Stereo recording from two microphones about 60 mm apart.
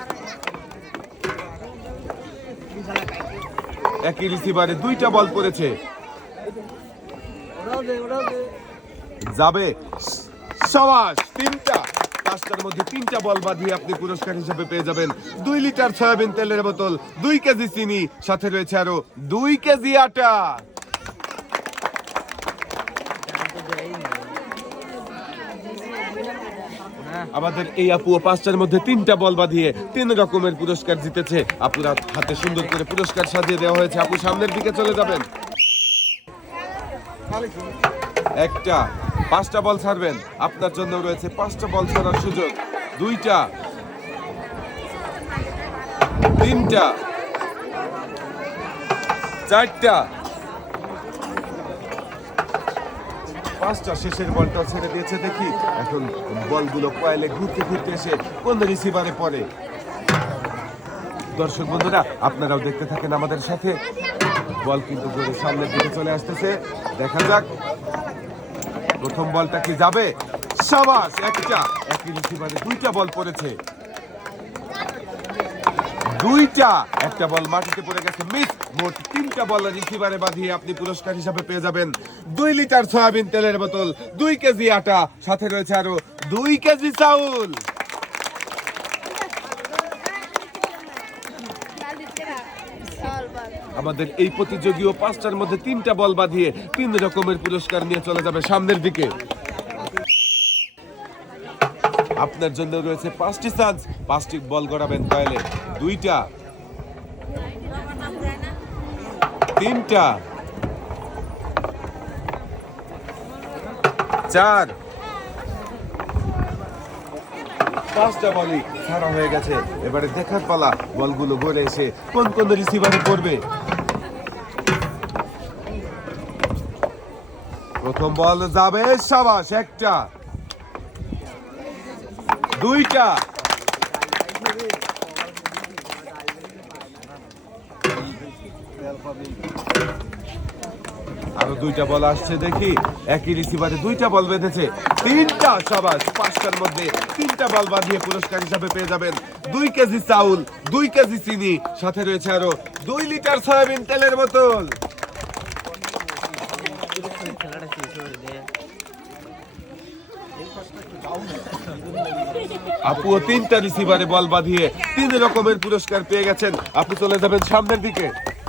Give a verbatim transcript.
একই রিসিভারে দুইটা বল পড়েছে, যাবে সবাস তিনটা। পাঁচটার মধ্যে তিনটা বল বাঁধিয়ে আপনি পুরস্কার হিসেবে পেয়ে যাবেন দুই লিটার সয়াবিন তেলের বোতল, দুই কেজি চিনি, সাথে রয়েছে আরো দুই কেজি আটা। আমাদের এই আপু পাঁচটার মধ্যে তিনটা বল বাঁধিয়ে তিন রকমের পুরস্কার জিতেছে। আপুর হাতে সুন্দর করে পুরস্কার সাজিয়ে দেওয়া হয়েছে। আপু সামনের দিকে চলে যাবেন, একটা পাঁচটা বল ছাড়বেন, আপনার জন্য রয়েছে পাঁচটা বল ছাড়ার সুযোগ। দুইটা, তিনটা, চারটা, পাঁচটা। শেষের বলটা ছেড়ে দিয়েছে, দেখি এখন বলগুলো কয়েলে ঘুরতে ঘুরতে এসে কোন রিসিভারে পড়ে। দর্শক বন্ধুরা আপনারাও দেখতে থাকেন আমাদের সাথে। বল কিন্তু সামনের দিকে চলে আসতেছে, দেখা যাক প্রথম বলটা কি যাবে। সাবাস, একটা। একই রিসিভারে দুইটা বল পড়েছে, দুইটা। একটা বল মাটিতে পড়ে গেছে, মিস। মোট তিনটা বল রিসিভারে বাঁধিয়ে আপনি পুরস্কার হিসাবে পেয়ে যাবেন দুই লিটার সয়াবিন তেলের বোতল, দুই কেজি আটা, সাথে রয়েছে আরো দুই কেজি চাউল। আমাদের এই প্রতিযোগীও পাঁচটার মধ্যে তিনটা বল বাঁধিয়ে তিন রকমের পুরস্কার নিয়ে চলে যাবে সামনের দিকে। আপনার জন্য রয়েছে পাঁচটি চান্স, পাঁচটি বল গড়াবেন কয়েলে। দুইটা, তিনটা, চার, পাঁচটা বলই ছাড়া হয়ে গেছে। এবারে দেখার পালা বলগুলো গড়ে এসে কোন কোন রিসিভারে পড়বে। প্রথম বল যাবে, সাবাস, একটা, দুইটা, আরো দুইটা বল আসছে, দেখি একই রিসিভারে দুইটা বল বেঁধেছে, তিনটা। সাবাস, পাঁচটার মধ্যে তিনটা বল বাঁধিয়ে পুরস্কার হিসাবে পেয়ে যাবেন দুই কেজি চাউল, দুই কেজি চিনি, সাথে রয়েছে আরো দুই লিটার সয়াবিন তেলের বোতল। আপু তিনটা রিসিভারে বল বাঁধিয়ে তিন রকমের পুরস্কার পেয়ে গেছেন। আপনি চলে যাবেন সামনের দিকে।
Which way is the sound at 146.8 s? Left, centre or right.
Centre.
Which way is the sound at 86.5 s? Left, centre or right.
Centre.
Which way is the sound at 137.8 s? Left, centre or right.
Centre.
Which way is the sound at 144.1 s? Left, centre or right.
Right.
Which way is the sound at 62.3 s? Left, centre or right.
Right.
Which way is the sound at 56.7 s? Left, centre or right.
Right.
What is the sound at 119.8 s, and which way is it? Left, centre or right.
Speech, right.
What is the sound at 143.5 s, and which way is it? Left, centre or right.
Speech, right.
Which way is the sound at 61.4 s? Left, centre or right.
Centre.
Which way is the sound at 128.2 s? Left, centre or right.
Right.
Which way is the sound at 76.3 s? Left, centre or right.
Right.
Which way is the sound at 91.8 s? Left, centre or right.
Centre.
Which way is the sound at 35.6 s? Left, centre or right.
Right.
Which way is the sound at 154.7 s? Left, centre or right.
Centre.